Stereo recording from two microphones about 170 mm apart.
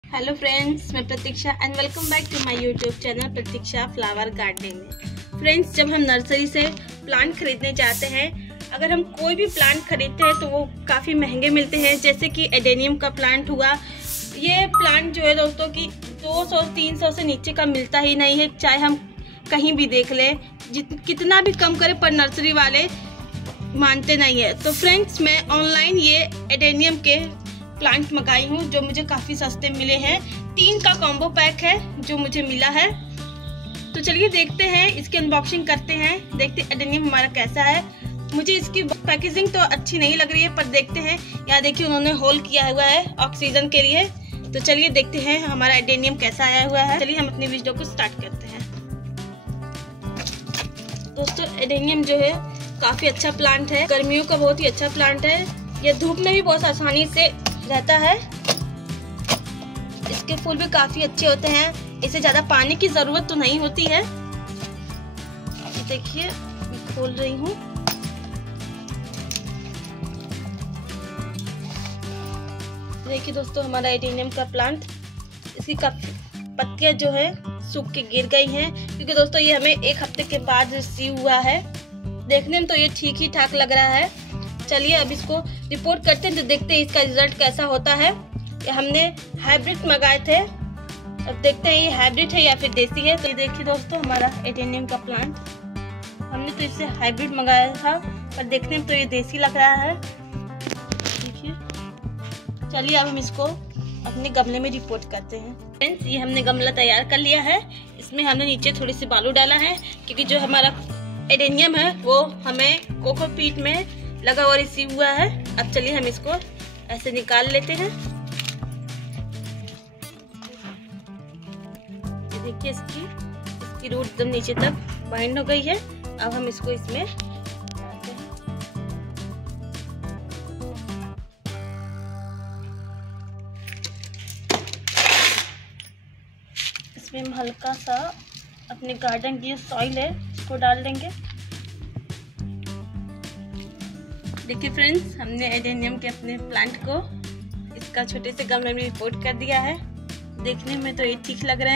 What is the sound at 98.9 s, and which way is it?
Speech, 45° left (ahead or behind).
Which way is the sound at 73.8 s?
55° left (ahead or behind).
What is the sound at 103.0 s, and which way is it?
Speech, 40° left (ahead or behind).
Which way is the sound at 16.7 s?
65° left (ahead or behind).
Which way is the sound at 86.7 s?
50° left (ahead or behind).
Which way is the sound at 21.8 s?
65° left (ahead or behind).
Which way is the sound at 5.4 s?
85° left.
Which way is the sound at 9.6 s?
Centre (ahead or behind).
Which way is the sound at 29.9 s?
75° left (ahead or behind).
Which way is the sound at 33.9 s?
70° left (ahead or behind).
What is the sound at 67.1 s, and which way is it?
A woman's voice, 55° left (ahead or behind).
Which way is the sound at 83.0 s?
55° left (ahead or behind).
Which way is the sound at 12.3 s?
90° left.